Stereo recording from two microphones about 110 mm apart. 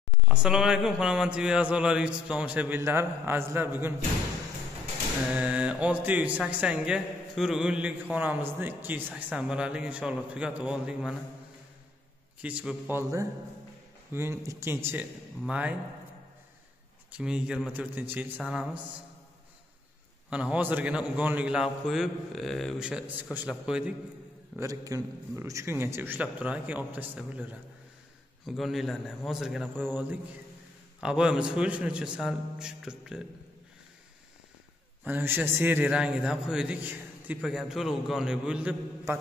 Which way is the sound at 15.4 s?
10° right (ahead or behind).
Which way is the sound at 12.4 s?
10° right (ahead or behind).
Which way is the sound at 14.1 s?
25° right (ahead or behind).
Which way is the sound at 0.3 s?
5° right (ahead or behind).